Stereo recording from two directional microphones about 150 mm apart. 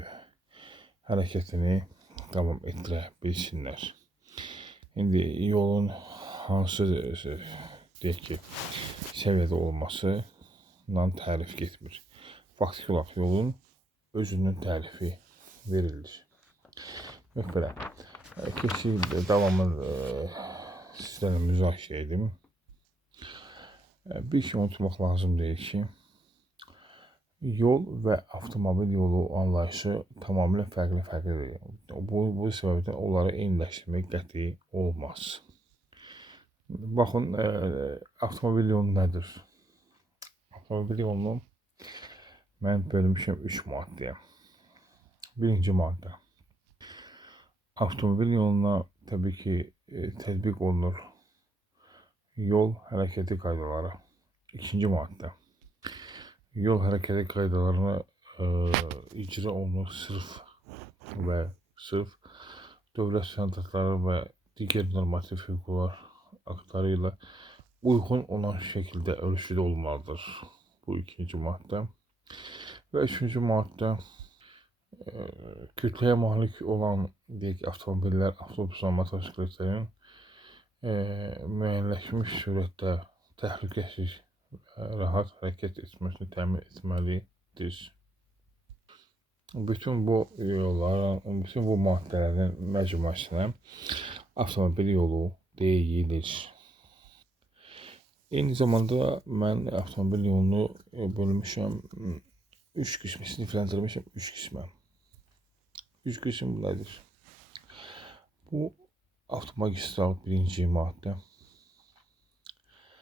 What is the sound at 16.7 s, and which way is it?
Mechanisms, 25° right (ahead or behind).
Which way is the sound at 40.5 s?
35° right (ahead or behind).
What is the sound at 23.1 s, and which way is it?
Speech, 30° right (ahead or behind).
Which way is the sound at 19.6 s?
20° right (ahead or behind).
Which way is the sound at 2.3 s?
35° right (ahead or behind).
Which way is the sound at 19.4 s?
5° left (ahead or behind).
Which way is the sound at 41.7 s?
25° right (ahead or behind).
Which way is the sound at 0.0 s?
30° right (ahead or behind).